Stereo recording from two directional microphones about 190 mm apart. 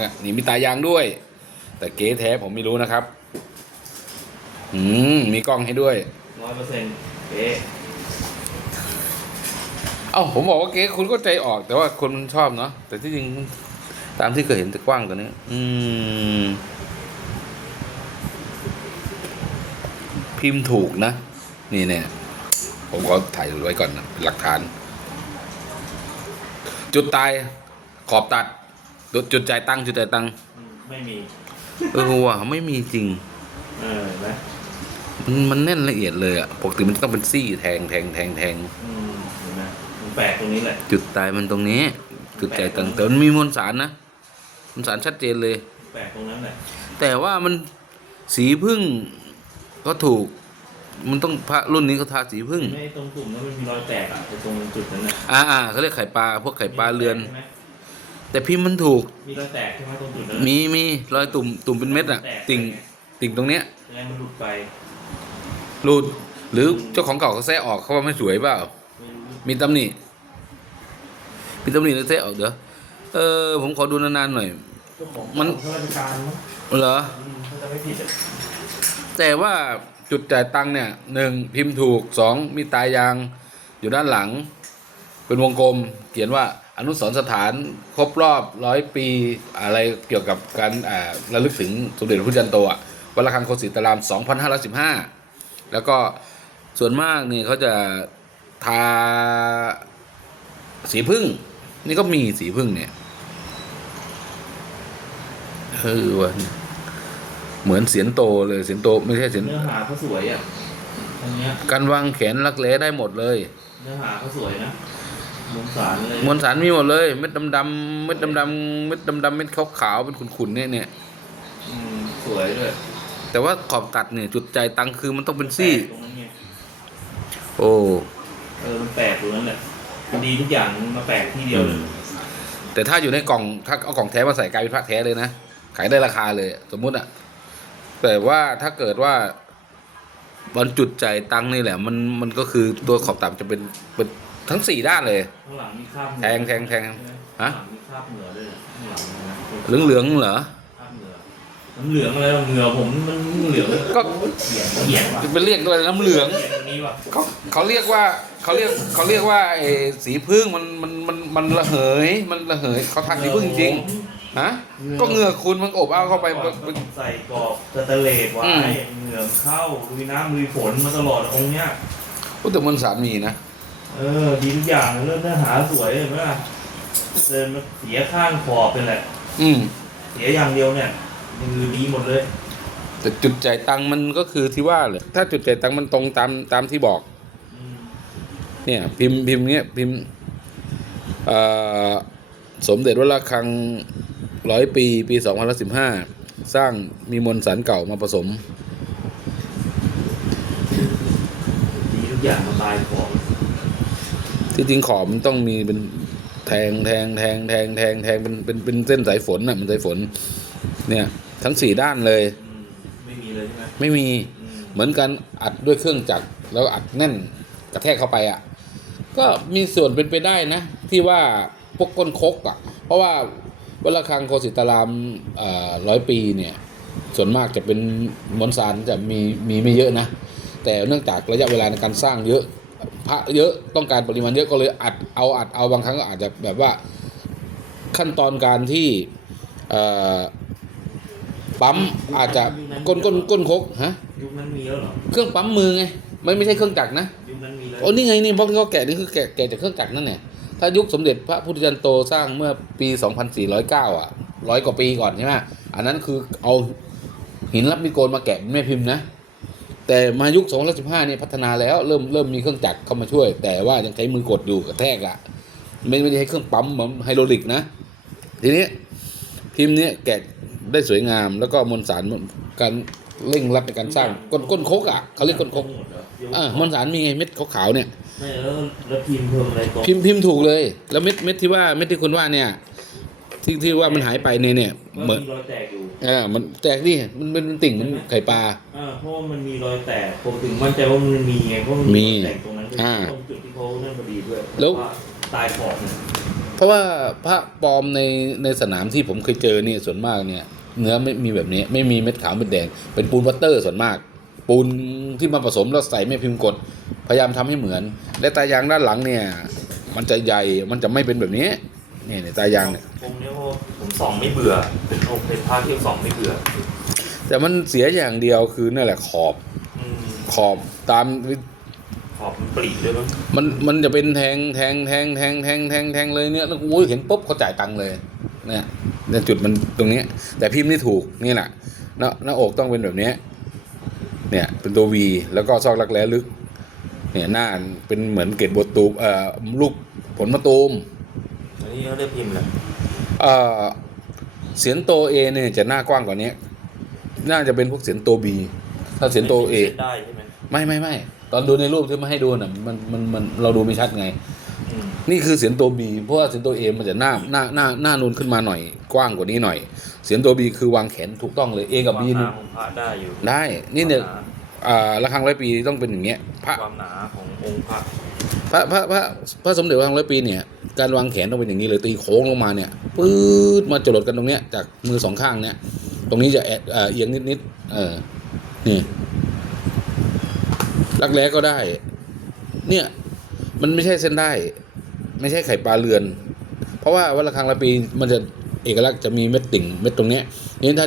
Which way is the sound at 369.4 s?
25° left (ahead or behind).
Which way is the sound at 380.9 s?
30° left (ahead or behind).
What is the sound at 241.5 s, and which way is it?
Speech, 25° left (ahead or behind).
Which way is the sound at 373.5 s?
30° left (ahead or behind).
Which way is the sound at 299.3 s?
15° left (ahead or behind).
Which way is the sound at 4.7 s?
15° left (ahead or behind).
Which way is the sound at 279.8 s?
25° left (ahead or behind).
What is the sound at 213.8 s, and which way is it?
Speech, 15° left (ahead or behind).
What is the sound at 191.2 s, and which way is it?
Speech, 10° left (ahead or behind).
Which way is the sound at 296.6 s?
25° left (ahead or behind).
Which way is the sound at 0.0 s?
10° left (ahead or behind).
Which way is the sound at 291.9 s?
30° left (ahead or behind).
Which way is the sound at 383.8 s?
20° left (ahead or behind).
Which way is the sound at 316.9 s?
15° left (ahead or behind).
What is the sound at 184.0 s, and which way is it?
Speech, 5° left (ahead or behind).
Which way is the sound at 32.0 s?
5° right (ahead or behind).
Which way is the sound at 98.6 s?
Centre (ahead or behind).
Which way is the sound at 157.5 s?
10° right (ahead or behind).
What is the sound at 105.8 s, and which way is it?
Speech, centre (ahead or behind).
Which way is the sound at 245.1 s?
25° left (ahead or behind).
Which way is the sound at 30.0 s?
5° right (ahead or behind).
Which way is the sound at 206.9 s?
15° left (ahead or behind).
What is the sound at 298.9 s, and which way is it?
A man's voice, 25° left (ahead or behind).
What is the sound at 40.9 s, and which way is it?
Speech, 5° right (ahead or behind).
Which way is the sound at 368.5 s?
15° left (ahead or behind).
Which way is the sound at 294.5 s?
30° left (ahead or behind).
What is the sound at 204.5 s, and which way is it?
Speech, 15° left (ahead or behind).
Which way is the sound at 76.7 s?
10° right (ahead or behind).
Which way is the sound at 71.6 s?
10° right (ahead or behind).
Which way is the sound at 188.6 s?
15° left (ahead or behind).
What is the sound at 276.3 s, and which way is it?
Speech, 30° left (ahead or behind).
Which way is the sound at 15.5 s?
25° right (ahead or behind).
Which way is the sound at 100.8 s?
5° left (ahead or behind).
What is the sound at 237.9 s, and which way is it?
Speech, 30° left (ahead or behind).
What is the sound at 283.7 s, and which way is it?
Speech, 35° left (ahead or behind).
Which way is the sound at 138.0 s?
5° right (ahead or behind).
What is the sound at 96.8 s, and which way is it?
A man's voice, 15° right (ahead or behind).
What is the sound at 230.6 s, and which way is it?
Speech, 25° left (ahead or behind).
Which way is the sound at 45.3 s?
5° right (ahead or behind).